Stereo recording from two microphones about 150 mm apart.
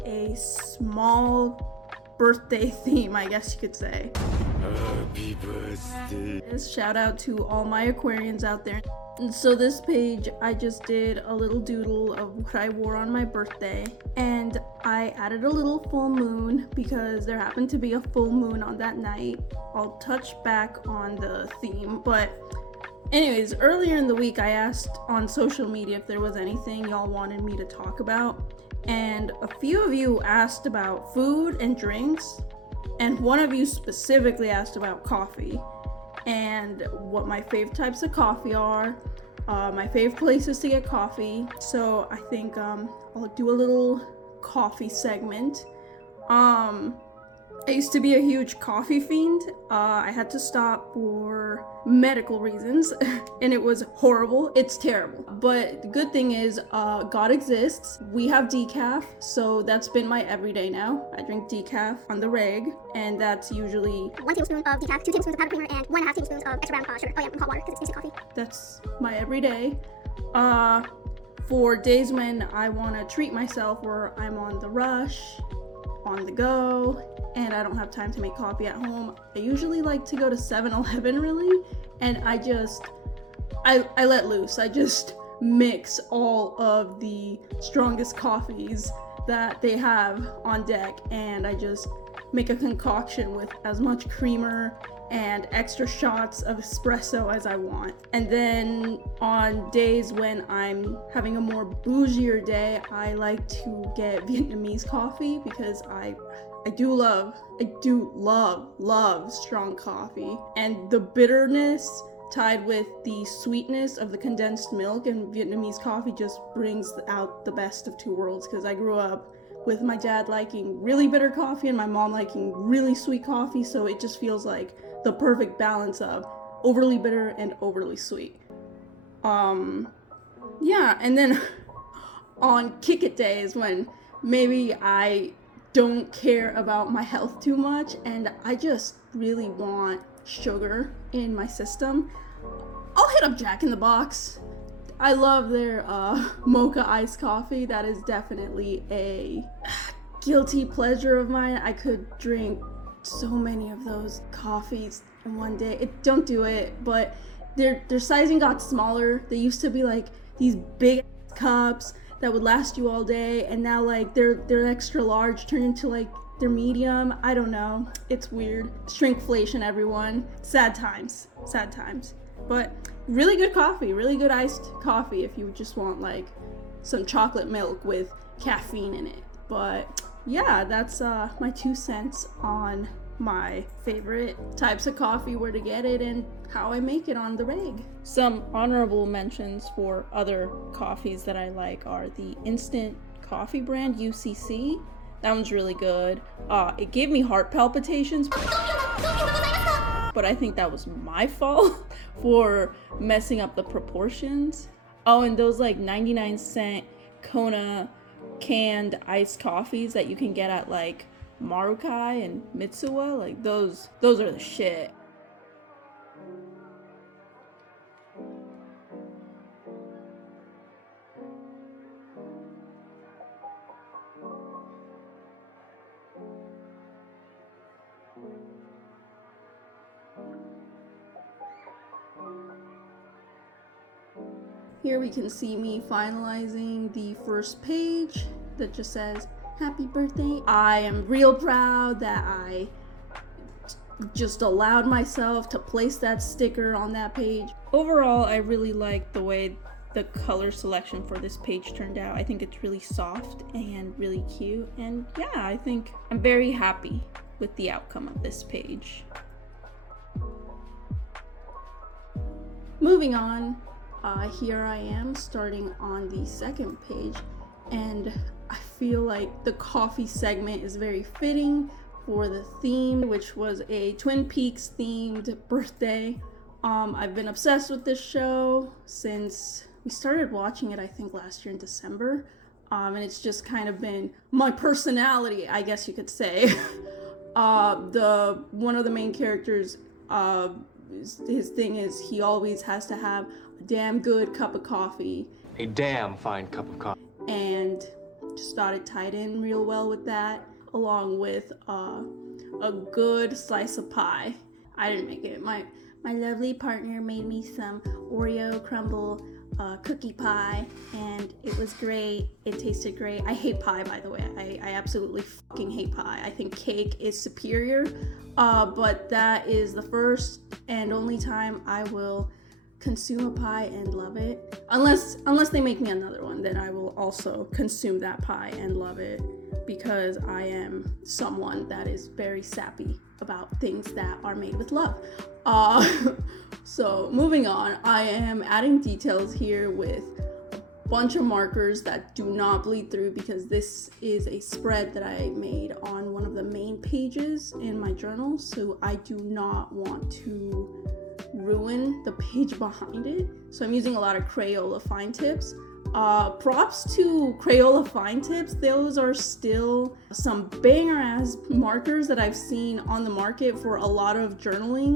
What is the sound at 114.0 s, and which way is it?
A woman's voice, 55° right (ahead or behind).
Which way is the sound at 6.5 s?
60° right (ahead or behind).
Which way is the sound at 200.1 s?
45° right (ahead or behind).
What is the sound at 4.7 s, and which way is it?
Music, centre (ahead or behind).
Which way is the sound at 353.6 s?
50° right (ahead or behind).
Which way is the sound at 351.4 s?
50° right (ahead or behind).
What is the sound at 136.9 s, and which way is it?
Speech, 55° right (ahead or behind).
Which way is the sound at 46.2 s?
60° right (ahead or behind).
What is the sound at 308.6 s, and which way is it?
Music, 50° right (ahead or behind).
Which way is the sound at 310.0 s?
55° right (ahead or behind).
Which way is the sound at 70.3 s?
65° right (ahead or behind).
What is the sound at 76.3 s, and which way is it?
Speech, 55° right (ahead or behind).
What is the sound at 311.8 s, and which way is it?
Speech, 55° right (ahead or behind).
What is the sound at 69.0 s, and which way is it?
Speech, 55° right (ahead or behind).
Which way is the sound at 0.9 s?
60° right (ahead or behind).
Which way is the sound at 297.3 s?
50° right (ahead or behind).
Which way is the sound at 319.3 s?
55° right (ahead or behind).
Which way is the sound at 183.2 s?
55° right (ahead or behind).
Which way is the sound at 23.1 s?
60° right (ahead or behind).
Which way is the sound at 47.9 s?
65° right (ahead or behind).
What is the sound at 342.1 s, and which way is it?
A woman's voice, 50° right (ahead or behind).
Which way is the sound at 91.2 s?
55° right (ahead or behind).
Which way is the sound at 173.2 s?
55° right (ahead or behind).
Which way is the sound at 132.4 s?
55° right (ahead or behind).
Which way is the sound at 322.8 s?
50° right (ahead or behind).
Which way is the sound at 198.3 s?
Centre (ahead or behind).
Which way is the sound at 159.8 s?
55° right (ahead or behind).